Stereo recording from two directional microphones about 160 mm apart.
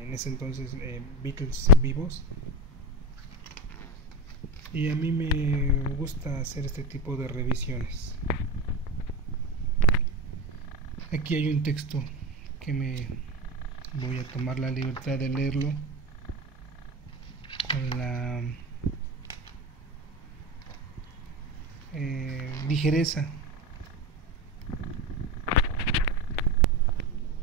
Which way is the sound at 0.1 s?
15° right (ahead or behind).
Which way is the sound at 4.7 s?
15° right (ahead or behind).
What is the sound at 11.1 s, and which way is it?
Speech, 10° right (ahead or behind).